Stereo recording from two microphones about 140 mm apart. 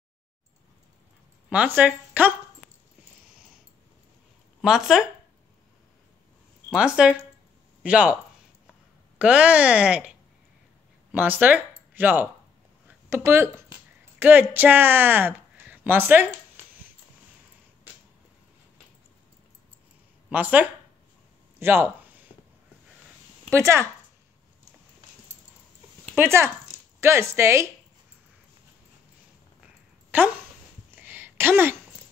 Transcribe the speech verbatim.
Monster, come! Monster? Monster, roll. Good. Monster, roll. Boop boop. Good job. Monster? Monster, roll. Buta. Buta. Good, stay. Come. Come on.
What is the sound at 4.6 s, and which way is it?
Speech, 5° right (ahead or behind).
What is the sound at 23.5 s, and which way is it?
A woman's voice, 20° right (ahead or behind).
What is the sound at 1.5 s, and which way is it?
Speech, 10° right (ahead or behind).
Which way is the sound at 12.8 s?
15° right (ahead or behind).